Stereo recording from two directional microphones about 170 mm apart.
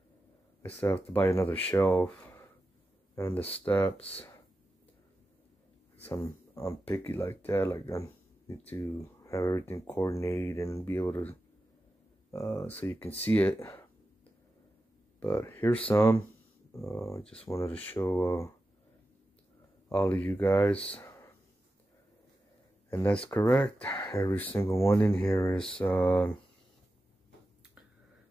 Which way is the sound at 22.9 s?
15° left (ahead or behind).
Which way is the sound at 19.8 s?
10° left (ahead or behind).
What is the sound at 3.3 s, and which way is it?
Speech, 35° left (ahead or behind).